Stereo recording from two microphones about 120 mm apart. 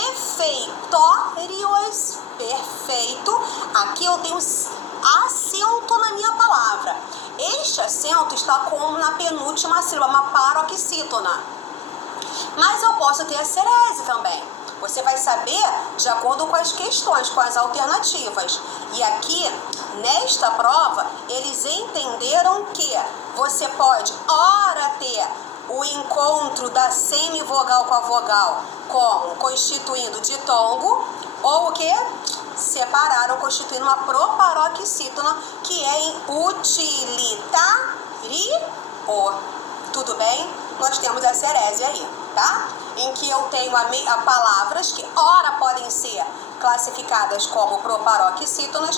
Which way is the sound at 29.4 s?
60° left (ahead or behind).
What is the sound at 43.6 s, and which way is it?
A woman's voice, 65° left (ahead or behind).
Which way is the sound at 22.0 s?
65° left (ahead or behind).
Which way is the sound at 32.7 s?
60° left (ahead or behind).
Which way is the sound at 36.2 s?
65° left (ahead or behind).